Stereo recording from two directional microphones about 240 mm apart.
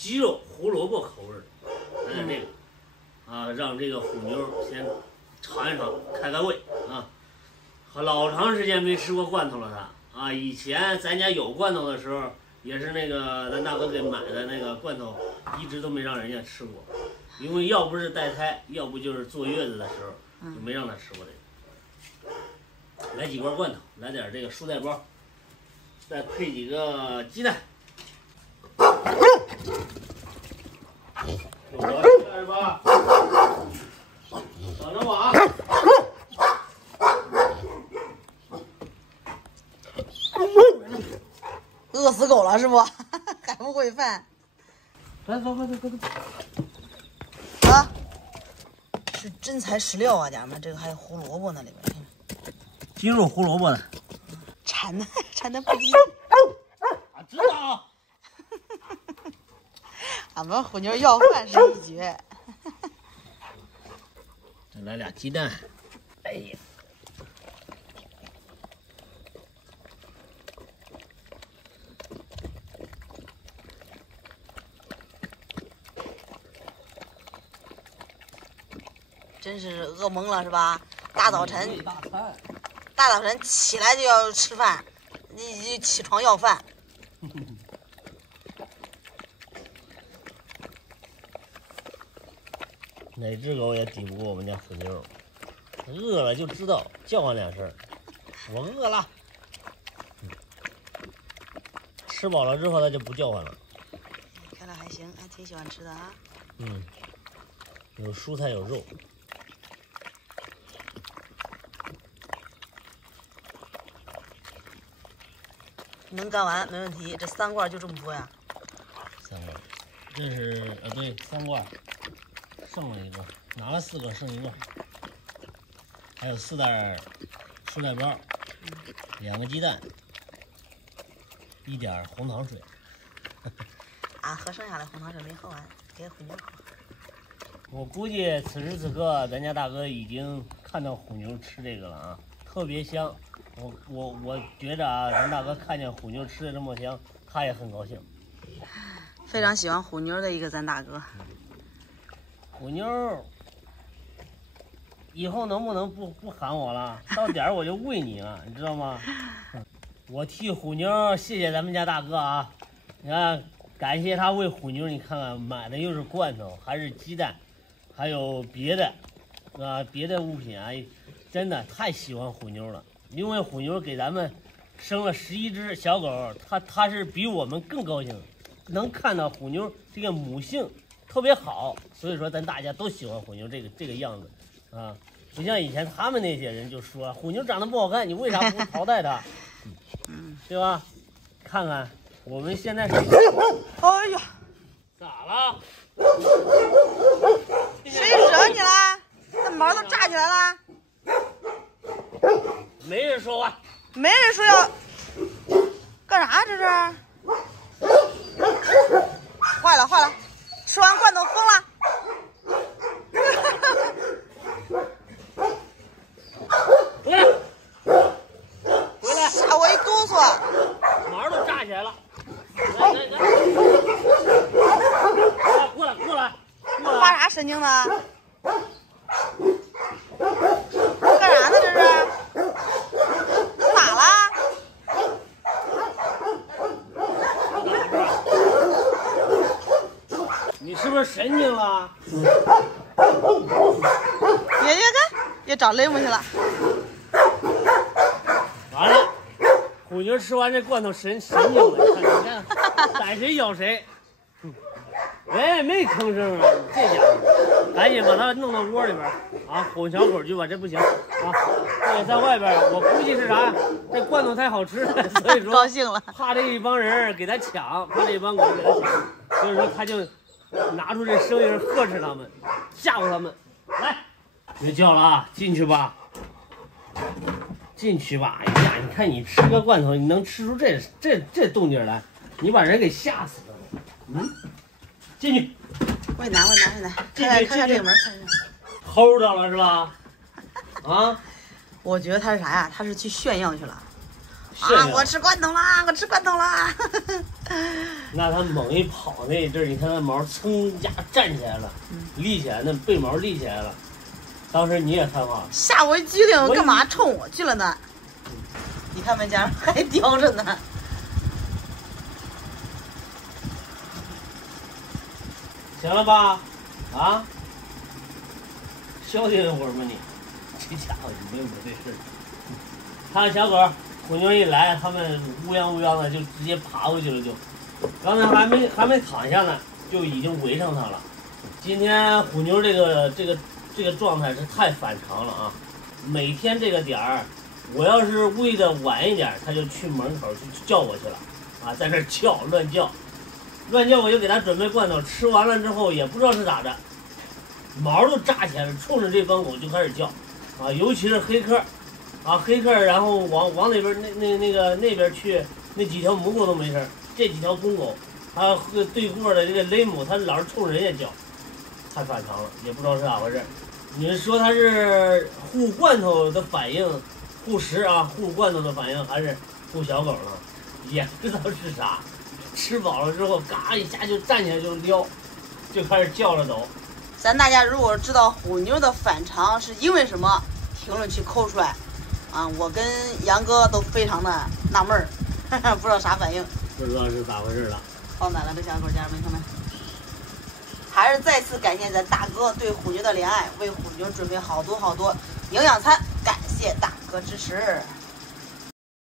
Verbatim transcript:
鸡肉胡萝卜口味的，来点这个，啊，让这个虎妞先尝一尝，开开胃啊。好，老长时间没吃过罐头了他啊，以前咱家有罐头的时候，也是那个咱大哥给买的那个罐头，一直都没让人家吃过，因为要不是带胎，要不就是坐月子的时候，就没让他吃过这个。来几罐罐头，来点这个蔬菜包，再配几个鸡蛋。有了，二十八，等着我啊！饿死狗了是不？还不会饭。来，走，快走，快走！啊，是真材实料啊，家人们，这个还有胡萝卜呢，里边。鸡肉胡萝卜呢？馋的，馋的不急。啊，知道。俺们虎妞要饭是一绝。再来俩鸡蛋。哎呀。真是饿懵了是吧？大早晨，大早晨起来就要吃饭，你起床要饭。哪只狗也抵不过我们家虎妞，饿了就知道叫唤两声，我饿了。吃饱了之后它就不叫唤了。看来还行，还挺喜欢吃的啊。嗯，有蔬菜有肉。能干完没问题，这三罐就这么多呀？三罐，这是呃对，三罐，剩了一个，拿了四个，剩一个，还有四袋蔬菜包，嗯、两个鸡蛋，一点红糖水。俺喝剩下的红糖水没喝完，给虎妞喝。我估计此时此刻，咱家大哥已经看到虎妞吃这个了啊，特别香。我我我觉着啊，咱大哥看见虎妞吃的这么香，他也很高兴。非常喜欢虎妞的一个咱大哥。虎妞，以后能不能不不喊我了？到点儿我就喂你了，你知道吗？我替虎妞谢谢咱们家大哥啊！你看，感谢他喂虎妞，你看看买的又是罐头，还是鸡蛋，还有别的啊别的物品啊，真的太喜欢虎妞了。因为虎妞给咱们生了十一只小狗，它它是比我们更高兴，能看到虎妞这个母性特别好，所以说咱大家都喜欢虎妞这个这个样子啊，不像以前他们那些人就说虎妞长得不好看，你为啥不淘汰它？嗯，对吧？看看我们现在是，哎呀，咋了？谁惹你了？那毛都炸起来了。 没人说话，没人说要干啥？这是坏了坏了，吃完罐头疯了。回来，回来！吓我一哆嗦，毛都炸起来了。来来来，过来过来过来！发啥神经呢？干啥呢？这是？哪了？你是不是神经了？别别别，别找雷姆去了。完了，虎妞吃完这罐头神神经了，你看你看，逮谁咬谁。哎，没吭声啊！这家伙，赶紧把它弄到窝里边啊，哄小狗去吧，这不行啊！这在外边，我估计是啥？这罐头太好吃了，所以说高兴了，怕这一帮人给他抢，怕这一帮狗给他抢，所以说他就拿出这声音呵斥他们，吓唬他们。来，别叫了啊，进去吧，进去吧！哎呀，你看你吃个罐头，你能吃出这这这动静来，你把人给吓死了。嗯。进去，喂奶喂奶喂奶，看看看看这个门，看看。齁着了是吧？啊？我觉得他是啥呀？他是去炫耀去了。啊！我吃罐头啦！我吃罐头啦！那他猛一跑那一阵儿，你看那毛噌一下站起来了，嗯、立起来，那背毛立起来了。当时你也害怕，吓我一激灵，干嘛冲我去了呢？你看没家还叼着呢。行了吧，啊，消停一会儿吧你，这家伙你没有这事儿。看小狗，虎妞一来，他们乌泱乌泱的就直接爬回去了，就，刚才还没还没躺下呢，就已经围上它了。今天虎妞这个这个这个状态是太反常了啊！每天这个点儿，我要是喂的晚一点，它就去门口去叫我去了，啊，在那叫乱叫。乱叫我就给他准备罐头，吃完了之后也不知道是咋着，毛都炸起来了，冲着这帮狗就开始叫，啊，尤其是黑客，啊黑客，然后往往那边那那那个那边去，那几条母狗都没事，这几条公狗，还有对过的这个雷姆，他老是冲人家叫，太反常了，也不知道是咋回事。你说他是护罐头的反应，护食啊，护罐头的反应，还是护小狗呢？也不知道是啥。吃饱了之后，嘎一下就站起来就撩，就开始叫着抖。咱大家如果知道虎妞的反常是因为什么，评论区扣出来啊！我跟杨哥都非常的纳闷儿，不知道啥反应，不知道是咋回事了。放奶了，这小狗家人们看没？还是再次感谢咱大哥对虎妞的怜爱，为虎妞准备好多好多营养餐，感谢大哥支持。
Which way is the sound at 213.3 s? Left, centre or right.
Centre.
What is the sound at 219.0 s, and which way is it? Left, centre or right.
Snicker, centre.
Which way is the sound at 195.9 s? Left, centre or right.
Right.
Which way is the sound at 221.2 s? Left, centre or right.
Centre.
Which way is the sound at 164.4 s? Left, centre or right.
Centre.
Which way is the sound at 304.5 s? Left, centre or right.
Left.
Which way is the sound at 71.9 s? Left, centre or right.
Centre.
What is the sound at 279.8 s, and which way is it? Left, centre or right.
A man's voice, left.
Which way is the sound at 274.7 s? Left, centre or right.
Left.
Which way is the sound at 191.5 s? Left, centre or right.
Centre.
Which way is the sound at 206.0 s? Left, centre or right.
Centre.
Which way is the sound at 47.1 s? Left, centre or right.
Centre.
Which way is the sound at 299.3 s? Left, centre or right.
Left.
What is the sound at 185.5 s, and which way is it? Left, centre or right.
Speech, centre.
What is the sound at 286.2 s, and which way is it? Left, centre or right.
Speech, centre.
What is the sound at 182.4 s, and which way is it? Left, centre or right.
Speech, centre.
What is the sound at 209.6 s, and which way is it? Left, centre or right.
A child's voice, centre.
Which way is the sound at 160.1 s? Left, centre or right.
Centre.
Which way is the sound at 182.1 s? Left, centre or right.
Centre.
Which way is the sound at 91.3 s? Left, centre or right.
Centre.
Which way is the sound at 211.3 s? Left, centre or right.
Centre.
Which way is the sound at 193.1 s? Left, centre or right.
Centre.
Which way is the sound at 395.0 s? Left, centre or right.
Centre.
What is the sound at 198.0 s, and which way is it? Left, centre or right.
Speech, centre.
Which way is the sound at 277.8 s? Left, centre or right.
Left.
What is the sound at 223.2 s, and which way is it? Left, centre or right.
Dog, left.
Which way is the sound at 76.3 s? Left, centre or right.
Centre.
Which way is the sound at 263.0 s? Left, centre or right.
Centre.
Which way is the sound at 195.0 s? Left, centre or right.
Left.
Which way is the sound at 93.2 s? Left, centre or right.
Right.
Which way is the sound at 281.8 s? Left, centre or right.
Left.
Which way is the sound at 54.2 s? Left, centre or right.
Centre.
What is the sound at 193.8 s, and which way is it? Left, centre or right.
Speech, centre.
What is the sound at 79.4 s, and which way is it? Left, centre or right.
Speech, centre.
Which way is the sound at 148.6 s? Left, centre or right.
Centre.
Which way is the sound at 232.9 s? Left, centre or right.
Right.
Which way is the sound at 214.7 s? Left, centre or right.
Centre.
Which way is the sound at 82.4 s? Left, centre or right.
Centre.